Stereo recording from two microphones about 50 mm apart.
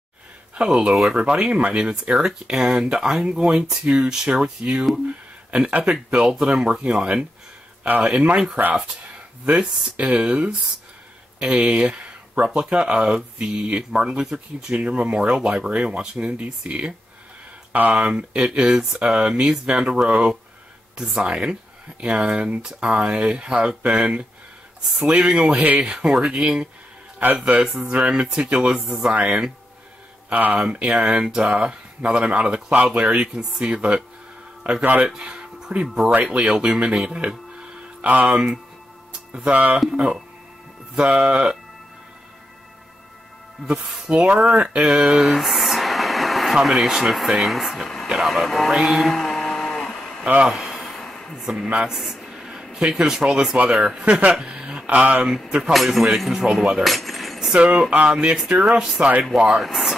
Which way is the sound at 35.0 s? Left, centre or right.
Centre.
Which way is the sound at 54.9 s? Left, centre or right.
Right.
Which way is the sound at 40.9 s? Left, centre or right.
Centre.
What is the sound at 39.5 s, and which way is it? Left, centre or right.
Speech, right.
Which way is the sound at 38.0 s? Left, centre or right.
Right.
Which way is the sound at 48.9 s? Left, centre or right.
Centre.